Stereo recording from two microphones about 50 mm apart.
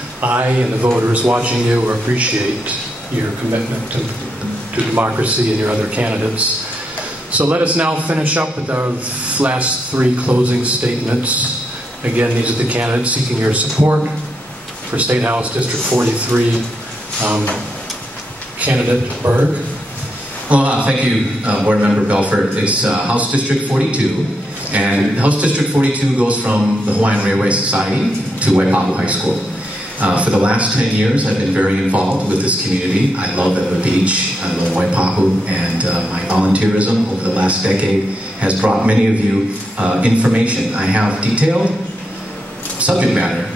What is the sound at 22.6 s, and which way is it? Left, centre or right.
A man's voice, right.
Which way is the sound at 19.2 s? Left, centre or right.
Right.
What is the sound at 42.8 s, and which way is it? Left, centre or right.
A man's voice, right.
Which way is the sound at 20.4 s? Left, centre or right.
Right.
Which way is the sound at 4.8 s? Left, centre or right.
Right.